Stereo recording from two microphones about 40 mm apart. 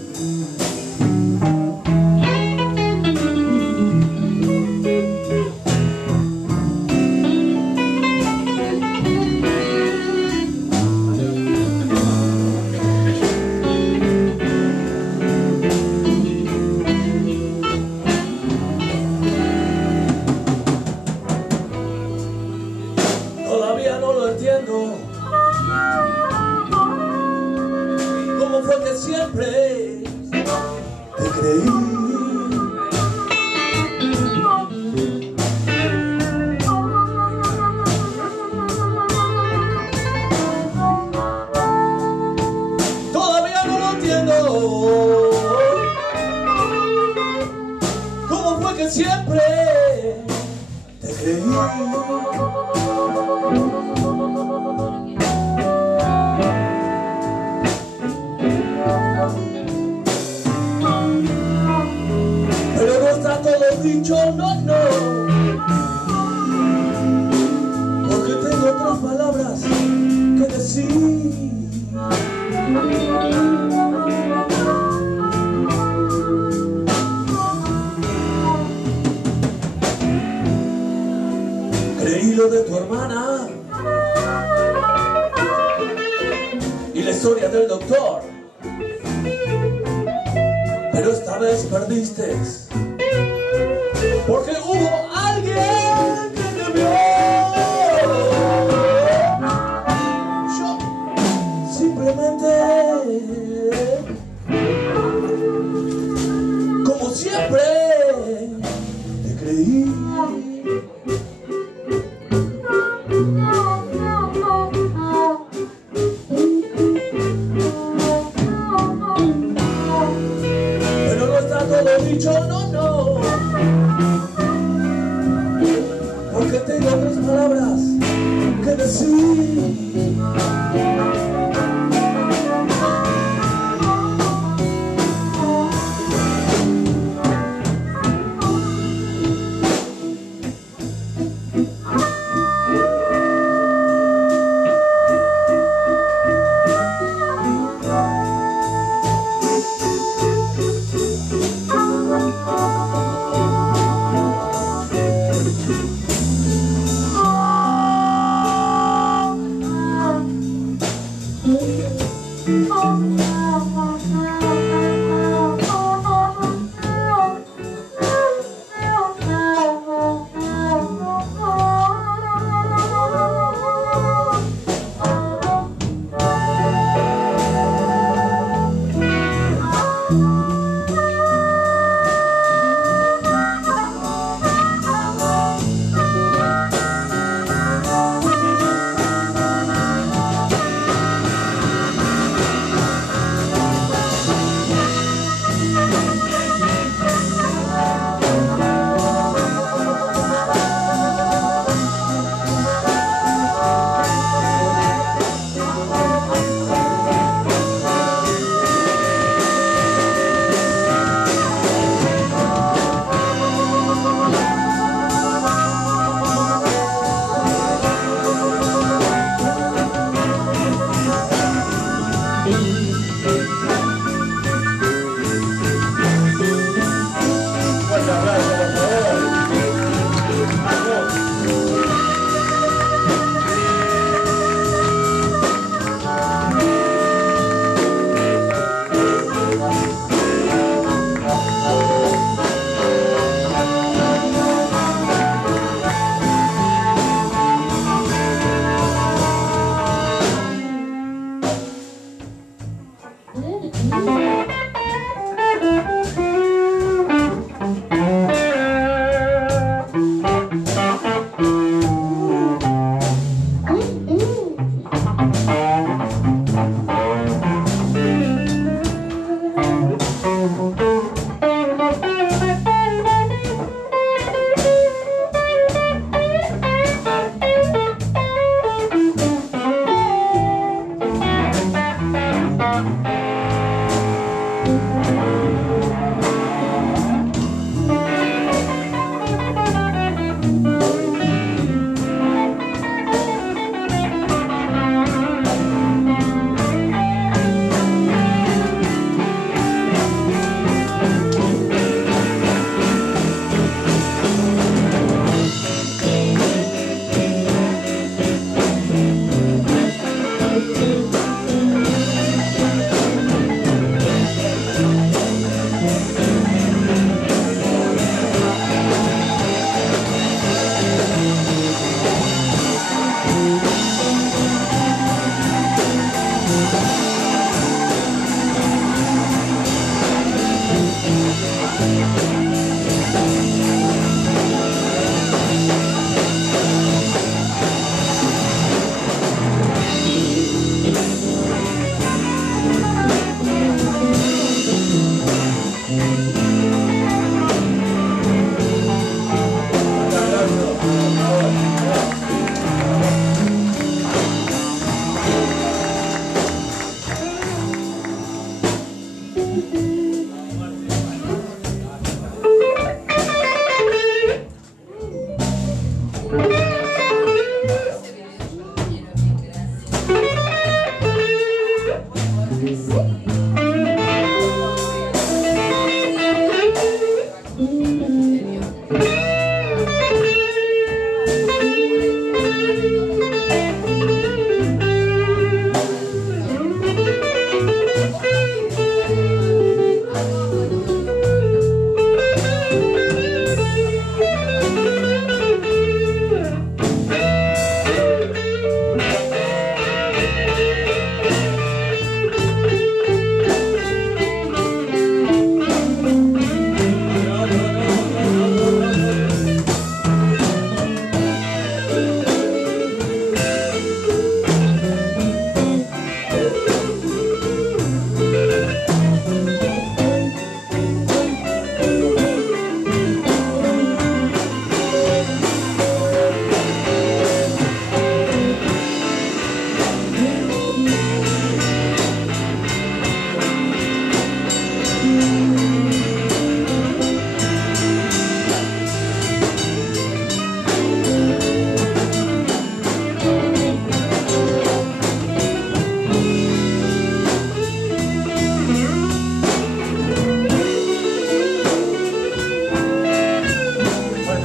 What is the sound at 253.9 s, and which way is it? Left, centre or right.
Music, centre.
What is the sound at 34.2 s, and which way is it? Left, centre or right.
Music, centre.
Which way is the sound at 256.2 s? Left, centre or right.
Centre.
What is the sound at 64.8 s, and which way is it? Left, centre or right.
Music, centre.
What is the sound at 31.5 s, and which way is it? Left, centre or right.
Music, centre.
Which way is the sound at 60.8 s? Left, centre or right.
Centre.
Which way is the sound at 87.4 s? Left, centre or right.
Centre.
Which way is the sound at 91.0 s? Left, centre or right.
Centre.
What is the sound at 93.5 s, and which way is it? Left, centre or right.
Music, centre.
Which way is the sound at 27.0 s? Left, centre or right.
Centre.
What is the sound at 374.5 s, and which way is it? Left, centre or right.
Music, left.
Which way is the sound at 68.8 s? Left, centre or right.
Centre.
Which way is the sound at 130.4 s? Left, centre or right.
Centre.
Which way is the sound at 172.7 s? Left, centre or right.
Centre.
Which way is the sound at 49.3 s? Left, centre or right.
Centre.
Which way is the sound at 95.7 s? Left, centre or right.
Centre.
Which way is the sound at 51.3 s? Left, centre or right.
Centre.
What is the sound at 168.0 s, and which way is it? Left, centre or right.
Music, centre.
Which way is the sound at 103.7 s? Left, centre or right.
Centre.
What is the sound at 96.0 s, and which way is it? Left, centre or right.
Music, centre.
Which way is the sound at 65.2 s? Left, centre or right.
Centre.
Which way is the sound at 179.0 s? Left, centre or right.
Centre.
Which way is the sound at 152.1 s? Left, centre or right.
Centre.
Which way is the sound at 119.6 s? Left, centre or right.
Centre.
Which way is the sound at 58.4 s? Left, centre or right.
Centre.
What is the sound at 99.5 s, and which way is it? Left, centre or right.
Brass instrument, centre.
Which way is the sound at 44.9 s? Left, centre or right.
Centre.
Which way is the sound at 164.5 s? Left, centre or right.
Centre.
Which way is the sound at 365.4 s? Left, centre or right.
Centre.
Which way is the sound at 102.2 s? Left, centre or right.
Centre.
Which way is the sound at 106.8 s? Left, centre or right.
Centre.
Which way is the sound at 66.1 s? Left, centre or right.
Centre.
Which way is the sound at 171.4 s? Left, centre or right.
Centre.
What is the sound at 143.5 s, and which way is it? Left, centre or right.
Music, centre.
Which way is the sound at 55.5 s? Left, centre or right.
Centre.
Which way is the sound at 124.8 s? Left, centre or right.
Centre.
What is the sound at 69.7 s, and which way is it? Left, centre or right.
Music, centre.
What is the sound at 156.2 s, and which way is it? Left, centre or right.
Music, centre.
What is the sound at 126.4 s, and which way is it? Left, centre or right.
Music, centre.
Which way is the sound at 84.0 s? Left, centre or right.
Centre.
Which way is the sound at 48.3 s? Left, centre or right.
Centre.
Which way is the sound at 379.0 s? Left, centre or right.
Centre.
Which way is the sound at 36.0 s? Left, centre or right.
Centre.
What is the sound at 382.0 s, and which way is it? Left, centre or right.
Music, centre.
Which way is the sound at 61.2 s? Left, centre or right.
Centre.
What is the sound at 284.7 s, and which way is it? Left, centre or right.
Music, centre.